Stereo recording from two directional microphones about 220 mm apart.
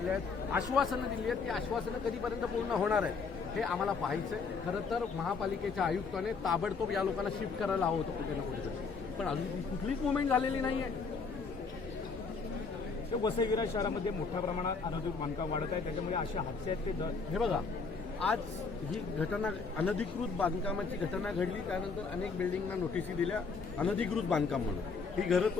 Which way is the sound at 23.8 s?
Centre (ahead or behind).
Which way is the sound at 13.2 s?
20° left (ahead or behind).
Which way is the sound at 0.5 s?
Centre (ahead or behind).